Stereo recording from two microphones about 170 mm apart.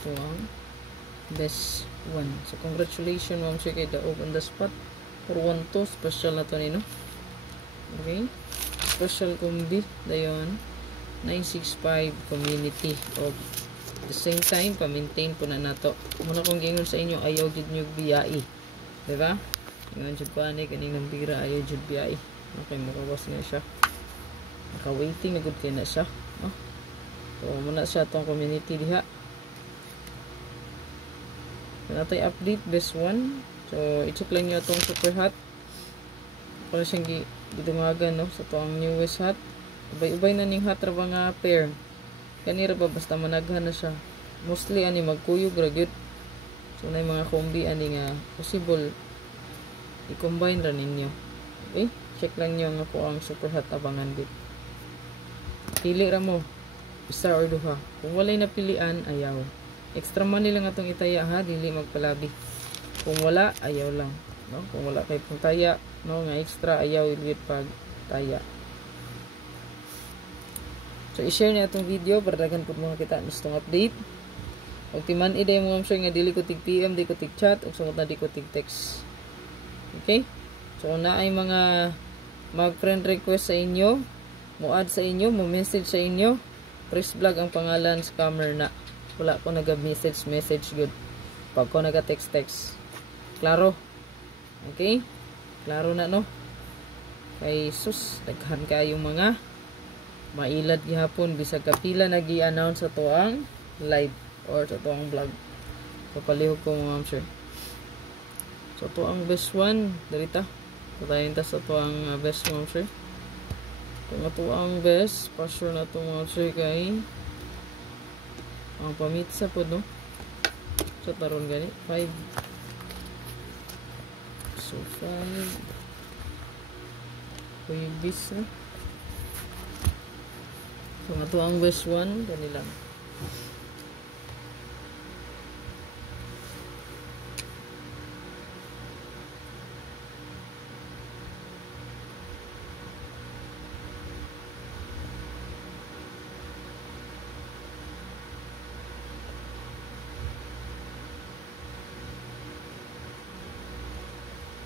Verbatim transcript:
Ito ang best one. So congratulations ma'am siya kay daog on the spot for one to special na to nino. Okay, special combi dayon nine six five community of the same time pa-maintain po na nato. Muna kong gingon sa inyo ayaw jud nyo biyai, diba? Ingon jud ko ani kaning nambira ayaw jud biyai. Okay, makawas nga siya, naka-waiting na good kay na siya, no? So muna siya tong community diha. Natay update best one. So i-check lang nyo itong super hot. Para siyang gidumagan, no? So ito ang newest hot. Ubay-ubay na ning hot ra ba nga pair. Kanira ba basta managhan na siya. Mostly ani magkuyog ra gyud. So na mga kombi ani nga possible i-combine ra ninyo. Okay? Check lang nyo nga po ang super hot abangan gid. Pili ra mo. Isa or duha. Kung walay napilian, ayaw. Extra money lang atong itaya ha, dili magpalabi. Kung wala, ayaw lang, no? Kung wala kay pang taya, no, nga extra ayaw ilit pag taya. So i-share na atong video para daghan pud mga kita gustong update. Og timan iday mo ma'am sure nga dili ko tig P M, di ko tig chat, ug sumot na di ko tig text. Okay? So na ay mga mag-friend request sa inyo, mo-add sa inyo, mo-message sa inyo, Chris Vlog ang pangalan, scammer na. Wala ko nag-message message good. Pag ko nag-text text. Klaro. Okay? Klaro na no. Kay sus, daghan kayong mga mailad gihapon bisag kapila nagi-announce sa to ang live or sa to ang vlog. Papalihog ko ma'am sure. So to ang best one, darita. Patayin ta sa to ang uh, best ma'am sure. Kung to ang best, pa sure na to ma'am sure kay ang pamitsa po, no? So, taron gani. five. So, five. Kuibis, no? So, ito ang best one. Gani lang.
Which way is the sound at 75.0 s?
25° left (ahead or behind).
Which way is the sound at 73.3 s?
20° left (ahead or behind).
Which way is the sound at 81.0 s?
25° left (ahead or behind).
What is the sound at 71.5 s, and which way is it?
Speech, 30° left (ahead or behind).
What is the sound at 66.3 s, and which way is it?
Speech, 25° left (ahead or behind).